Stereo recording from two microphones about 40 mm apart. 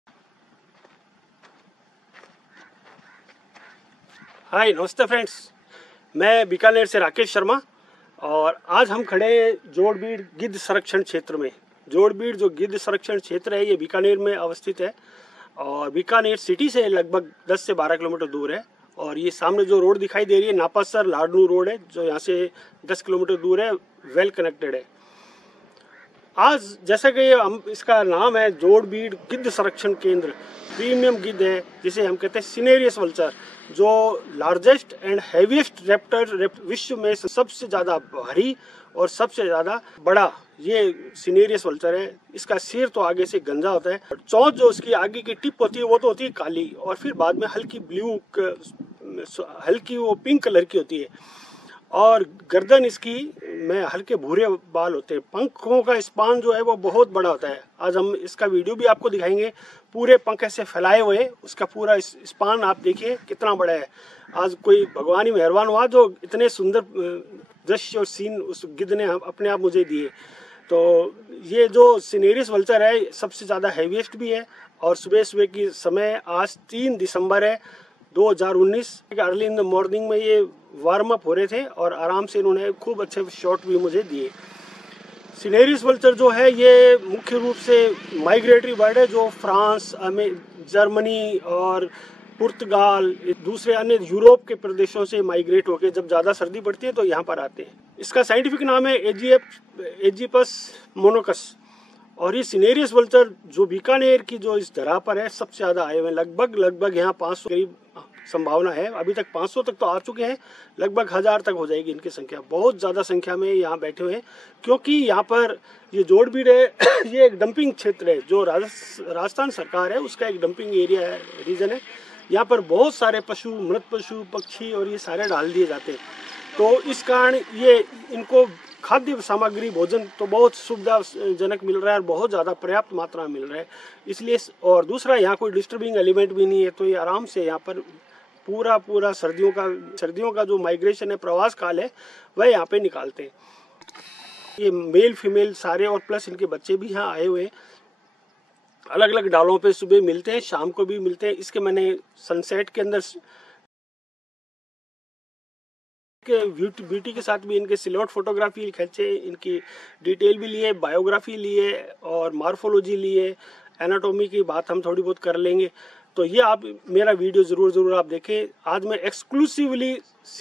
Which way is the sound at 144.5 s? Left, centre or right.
Centre.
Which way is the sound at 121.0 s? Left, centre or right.
Left.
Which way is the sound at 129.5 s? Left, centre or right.
Centre.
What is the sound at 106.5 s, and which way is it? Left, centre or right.
Speech, centre.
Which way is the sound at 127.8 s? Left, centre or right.
Centre.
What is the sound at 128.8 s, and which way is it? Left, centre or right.
Speech, centre.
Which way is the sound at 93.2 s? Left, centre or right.
Left.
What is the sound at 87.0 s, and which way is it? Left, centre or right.
A man's voice, centre.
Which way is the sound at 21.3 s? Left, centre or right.
Centre.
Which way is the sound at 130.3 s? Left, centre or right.
Centre.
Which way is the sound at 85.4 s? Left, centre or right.
Centre.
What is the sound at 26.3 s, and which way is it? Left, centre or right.
A man's voice, centre.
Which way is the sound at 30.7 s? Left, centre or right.
Centre.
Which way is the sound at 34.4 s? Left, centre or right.
Centre.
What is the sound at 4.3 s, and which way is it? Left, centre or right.
Speech, centre.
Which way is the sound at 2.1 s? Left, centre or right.
Centre.